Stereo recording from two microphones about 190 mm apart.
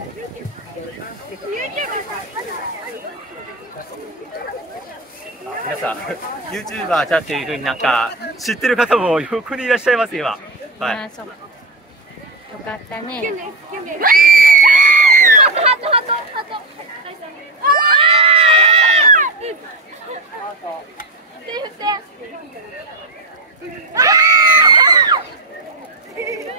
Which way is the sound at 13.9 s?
45° right (ahead or behind).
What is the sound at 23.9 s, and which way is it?
Screaming, 15° right (ahead or behind).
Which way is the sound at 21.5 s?
20° right (ahead or behind).